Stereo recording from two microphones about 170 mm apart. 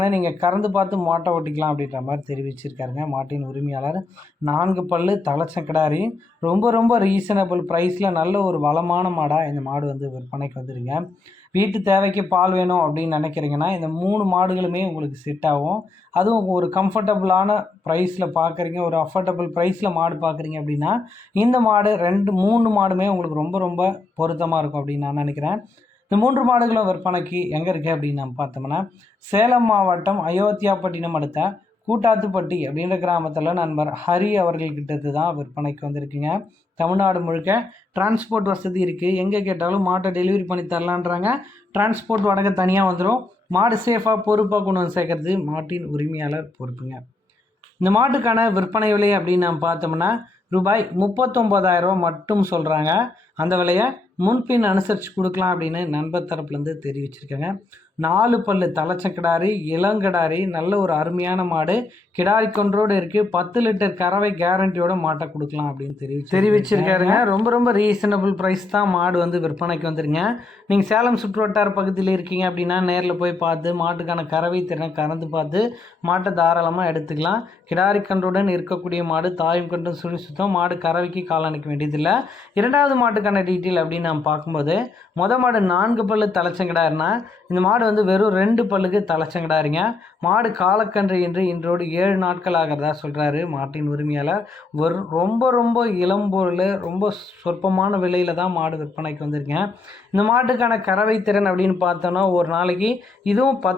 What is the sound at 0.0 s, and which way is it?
Speech, 15° right (ahead or behind).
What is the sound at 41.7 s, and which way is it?
Speech, 10° right (ahead or behind).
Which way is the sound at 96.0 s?
5° right (ahead or behind).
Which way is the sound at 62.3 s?
15° right (ahead or behind).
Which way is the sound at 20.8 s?
10° right (ahead or behind).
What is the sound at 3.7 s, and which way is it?
Speech, 15° right (ahead or behind).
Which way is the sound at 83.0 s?
5° right (ahead or behind).